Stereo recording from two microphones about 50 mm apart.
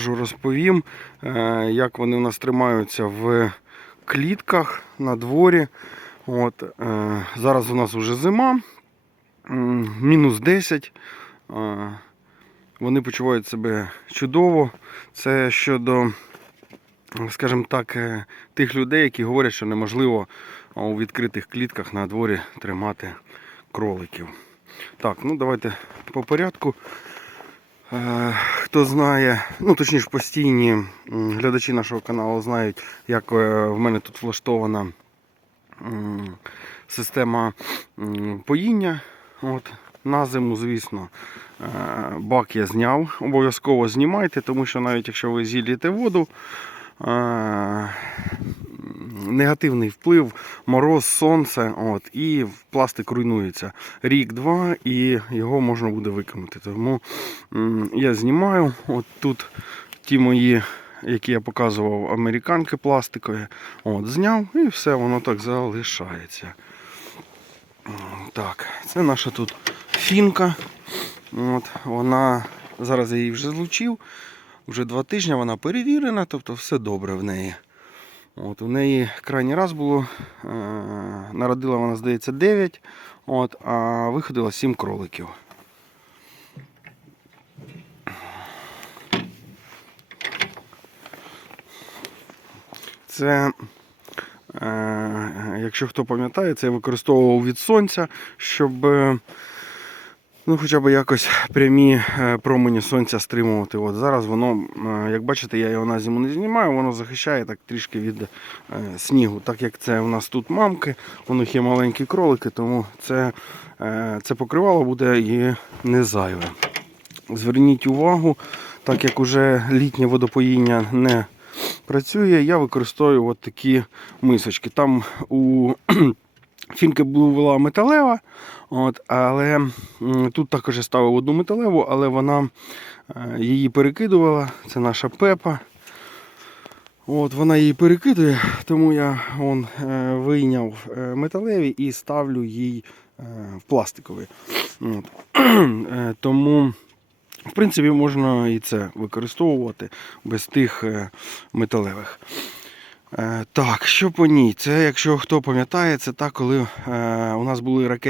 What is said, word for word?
Розповім, як вони у нас тримаються в клітках на дворі. От, зараз у нас вже зима, мінус десять. Вони почувають себе чудово. Це щодо, скажімо так, тих людей, які говорять, що неможливо у відкритих клітках на дворі тримати кроликів. Так, ну давайте по порядку. Хто знає, ну точніше постійні глядачі нашого каналу знають, як в мене тут влаштована система поїння. От, на зиму, звісно, бак я зняв. Обов'язково знімайте, тому що навіть якщо ви зілієте воду, негативний вплив, мороз, сонце, от, і пластик руйнується. Рік-два і його можна буде викинути. Тому я знімаю. От тут ті мої, які я показував, американки пластикові, от, зняв і все, воно так залишається. Так, це наша тут фінка. От, вона, зараз я її вже злучив. Вже два тижні вона перевірена, тобто все добре в неї. От, у неї крайній раз було, е, народила вона, здається, дев'ять, от, а виходило сім кроликів. Це, е, якщо хто пам'ятає, це я використовував від сонця, щоб е, ну, хоча б якось прямі промені сонця стримувати. От зараз воно, як бачите, я його на зиму не знімаю, воно захищає так трішки від е, снігу. Так як це у нас тут мамки, у них є маленькі кролики, тому це, е, це покривало буде і не зайве. Зверніть увагу, так як уже літнє водопоїння не працює, я використовую от такі мисочки. Там у фінки була металева, от, але тут також я ставив одну металеву, але вона її перекидувала. Це наша Пепа. От, вона її перекидує, тому я вон, вийняв металеві і ставлю їй в пластикові. От. Тому, в принципі, можна і це використовувати без тих металевих. Так, що по ній? Це, якщо хто пам'ятає, це так, коли е, у нас були ракети.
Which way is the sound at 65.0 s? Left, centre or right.
Centre.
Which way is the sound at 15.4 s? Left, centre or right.
Left.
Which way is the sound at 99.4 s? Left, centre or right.
Left.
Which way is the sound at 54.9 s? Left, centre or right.
Left.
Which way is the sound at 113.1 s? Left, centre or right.
Left.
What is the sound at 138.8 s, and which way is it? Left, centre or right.
Speech, left.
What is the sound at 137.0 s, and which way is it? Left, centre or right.
Speech, centre.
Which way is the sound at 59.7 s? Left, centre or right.
Left.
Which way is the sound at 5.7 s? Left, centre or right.
Left.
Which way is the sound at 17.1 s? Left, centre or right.
Left.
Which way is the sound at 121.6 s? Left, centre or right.
Left.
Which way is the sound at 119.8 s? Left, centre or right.
Left.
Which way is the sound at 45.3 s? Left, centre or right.
Centre.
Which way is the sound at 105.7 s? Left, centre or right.
Left.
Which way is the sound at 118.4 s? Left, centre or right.
Left.